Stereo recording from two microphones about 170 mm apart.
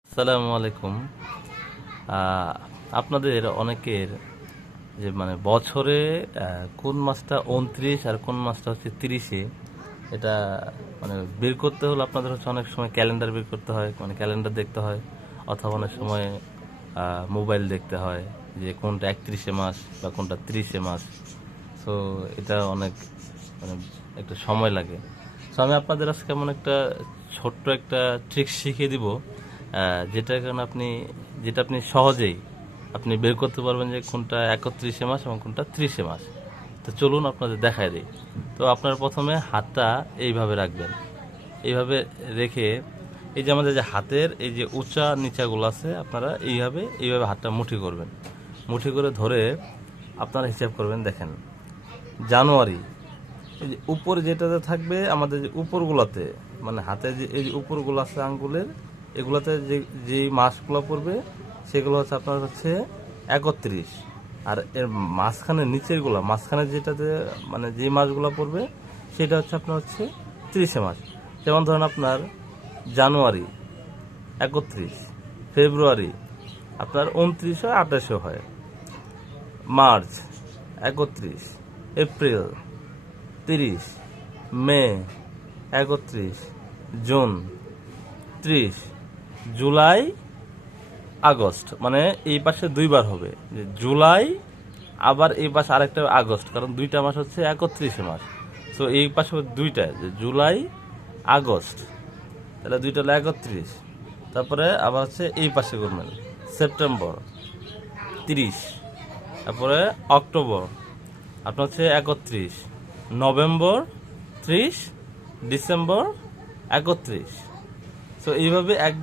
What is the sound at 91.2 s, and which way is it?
Speech, 10° right (ahead or behind).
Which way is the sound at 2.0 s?
10° right (ahead or behind).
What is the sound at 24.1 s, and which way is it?
A man's voice, 5° right (ahead or behind).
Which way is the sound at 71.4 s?
15° right (ahead or behind).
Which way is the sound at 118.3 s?
15° right (ahead or behind).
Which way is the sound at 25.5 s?
20° right (ahead or behind).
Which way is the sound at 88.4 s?
15° right (ahead or behind).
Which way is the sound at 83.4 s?
15° right (ahead or behind).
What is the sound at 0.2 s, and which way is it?
Speech, 5° right (ahead or behind).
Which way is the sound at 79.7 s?
15° right (ahead or behind).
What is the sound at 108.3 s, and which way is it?
Speech, 15° right (ahead or behind).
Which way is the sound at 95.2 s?
15° right (ahead or behind).